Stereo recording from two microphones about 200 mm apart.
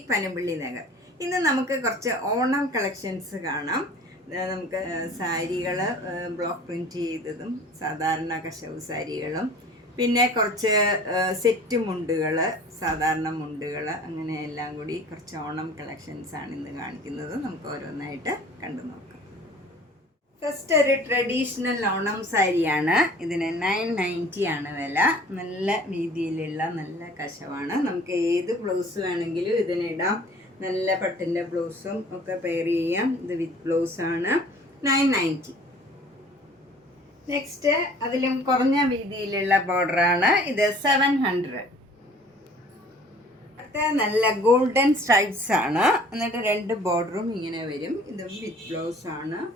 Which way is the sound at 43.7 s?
10° right (ahead or behind).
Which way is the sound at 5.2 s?
20° right (ahead or behind).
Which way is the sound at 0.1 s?
15° right (ahead or behind).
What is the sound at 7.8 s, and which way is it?
Speech, 20° right (ahead or behind).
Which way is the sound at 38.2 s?
20° right (ahead or behind).